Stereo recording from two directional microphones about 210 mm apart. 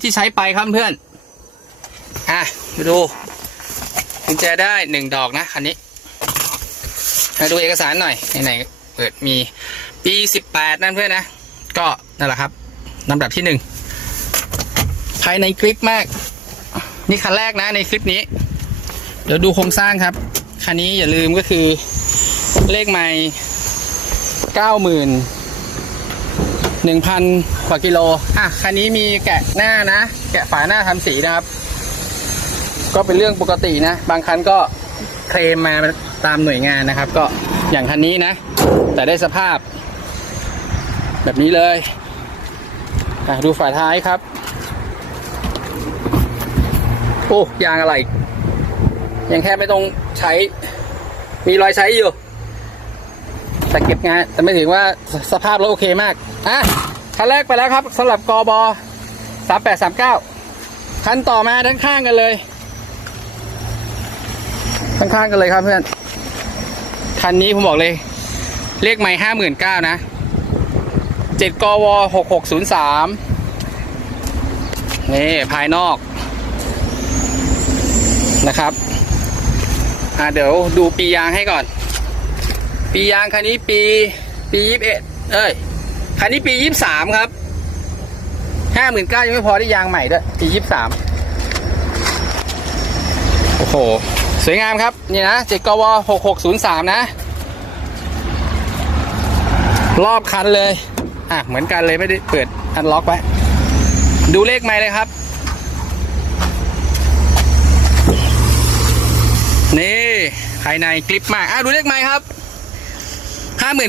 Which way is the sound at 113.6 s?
Centre (ahead or behind).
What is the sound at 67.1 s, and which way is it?
Speech, 10° left (ahead or behind).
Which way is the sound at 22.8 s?
20° left (ahead or behind).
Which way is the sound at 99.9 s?
5° left (ahead or behind).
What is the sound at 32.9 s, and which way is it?
Speech, 20° right (ahead or behind).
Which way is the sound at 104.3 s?
10° left (ahead or behind).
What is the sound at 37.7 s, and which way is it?
Speech, 20° right (ahead or behind).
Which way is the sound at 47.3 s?
15° right (ahead or behind).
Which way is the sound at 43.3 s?
30° right (ahead or behind).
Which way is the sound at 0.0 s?
5° right (ahead or behind).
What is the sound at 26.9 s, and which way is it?
Speech, 35° right (ahead or behind).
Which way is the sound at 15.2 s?
20° left (ahead or behind).